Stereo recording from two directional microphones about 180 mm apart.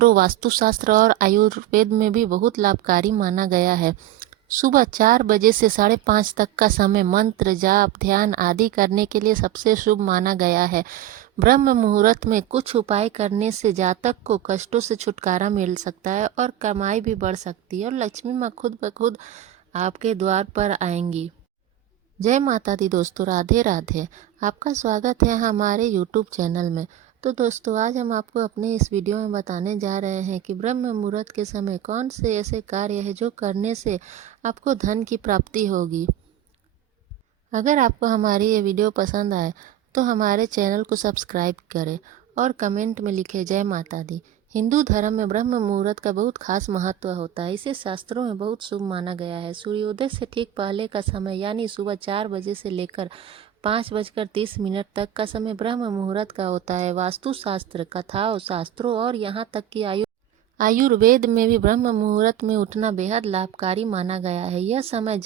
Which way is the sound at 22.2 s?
40° right (ahead or behind).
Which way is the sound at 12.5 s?
30° right (ahead or behind).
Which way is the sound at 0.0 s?
55° right (ahead or behind).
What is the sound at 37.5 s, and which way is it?
A woman's voice, 45° right (ahead or behind).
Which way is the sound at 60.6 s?
50° right (ahead or behind).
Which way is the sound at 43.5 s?
45° right (ahead or behind).